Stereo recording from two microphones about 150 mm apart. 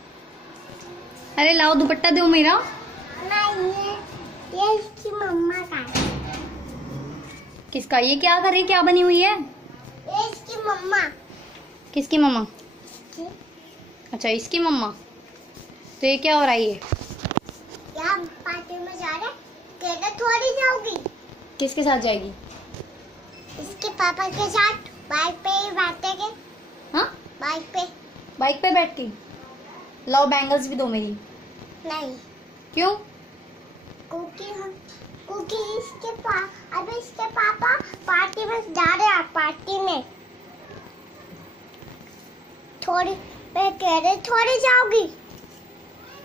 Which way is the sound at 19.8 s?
10° right (ahead or behind).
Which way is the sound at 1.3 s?
10° right (ahead or behind).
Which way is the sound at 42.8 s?
10° left (ahead or behind).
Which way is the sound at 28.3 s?
20° left (ahead or behind).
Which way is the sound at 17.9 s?
5° right (ahead or behind).